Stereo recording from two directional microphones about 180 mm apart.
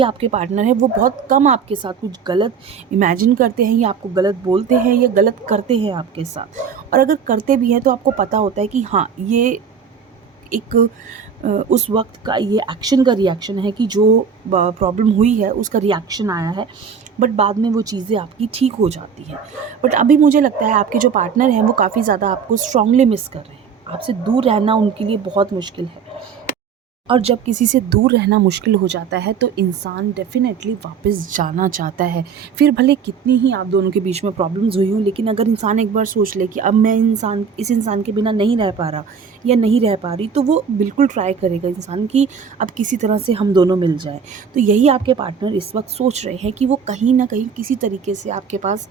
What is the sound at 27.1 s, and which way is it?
Speech, 30° right (ahead or behind).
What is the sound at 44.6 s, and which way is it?
A woman's voice, 40° right (ahead or behind).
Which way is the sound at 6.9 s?
50° right (ahead or behind).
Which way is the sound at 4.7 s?
50° right (ahead or behind).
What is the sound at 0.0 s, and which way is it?
A woman's voice, 30° right (ahead or behind).